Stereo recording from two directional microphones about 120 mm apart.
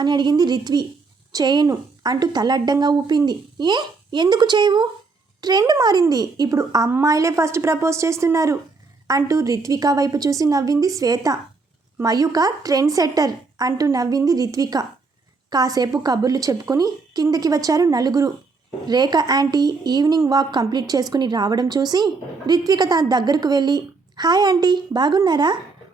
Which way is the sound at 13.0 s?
30° right (ahead or behind).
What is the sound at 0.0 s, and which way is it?
A woman's voice, 40° right (ahead or behind).